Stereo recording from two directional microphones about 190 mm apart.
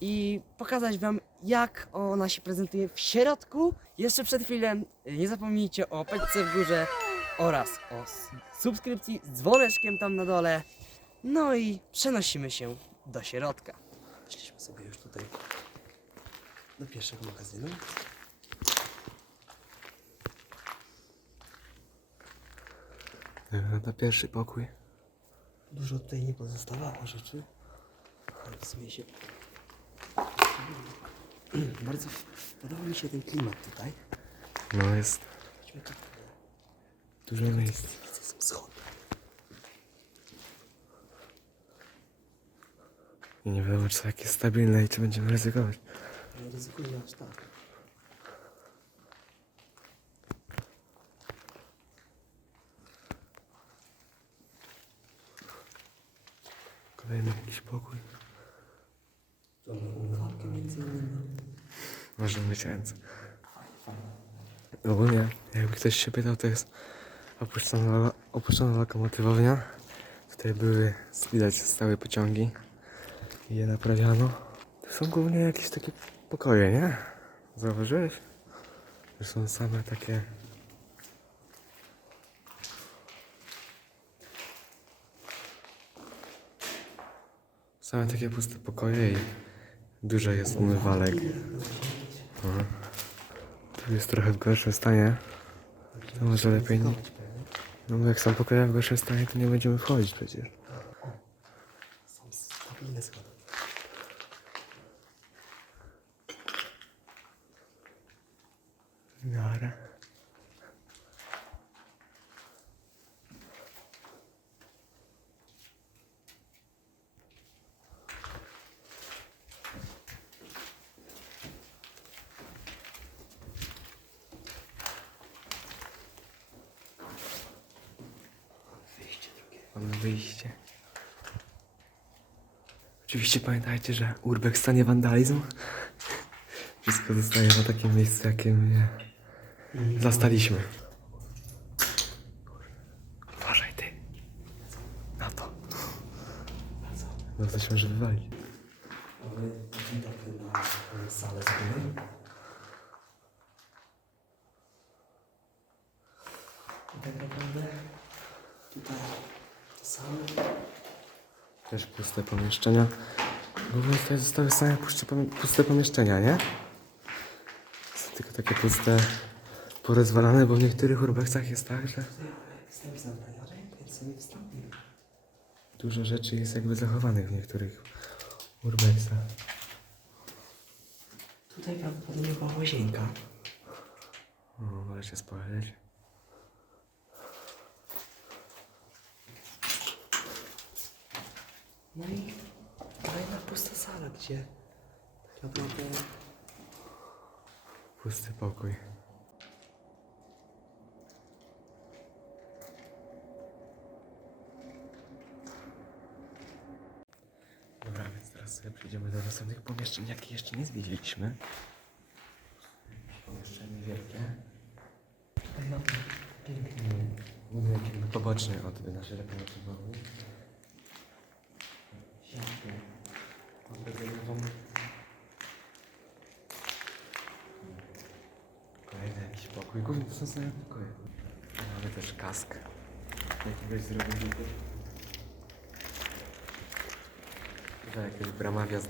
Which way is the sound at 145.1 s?
15° left (ahead or behind).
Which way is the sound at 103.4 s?
5° right (ahead or behind).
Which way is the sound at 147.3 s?
20° left (ahead or behind).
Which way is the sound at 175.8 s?
25° left (ahead or behind).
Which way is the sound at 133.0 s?
5° left (ahead or behind).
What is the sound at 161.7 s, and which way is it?
Speech, 20° left (ahead or behind).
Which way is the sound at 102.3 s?
10° left (ahead or behind).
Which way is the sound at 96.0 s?
Centre (ahead or behind).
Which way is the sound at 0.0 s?
5° right (ahead or behind).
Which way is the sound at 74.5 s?
10° left (ahead or behind).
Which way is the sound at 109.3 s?
10° right (ahead or behind).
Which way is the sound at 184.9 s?
Centre (ahead or behind).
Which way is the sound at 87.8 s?
Centre (ahead or behind).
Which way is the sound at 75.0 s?
5° left (ahead or behind).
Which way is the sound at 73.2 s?
35° left (ahead or behind).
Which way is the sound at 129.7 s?
5° right (ahead or behind).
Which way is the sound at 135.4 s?
Centre (ahead or behind).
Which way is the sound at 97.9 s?
20° left (ahead or behind).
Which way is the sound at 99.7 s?
20° left (ahead or behind).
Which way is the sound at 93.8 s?
10° right (ahead or behind).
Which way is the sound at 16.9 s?
5° left (ahead or behind).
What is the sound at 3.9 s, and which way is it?
Speech, 10° right (ahead or behind).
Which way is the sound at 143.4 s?
10° left (ahead or behind).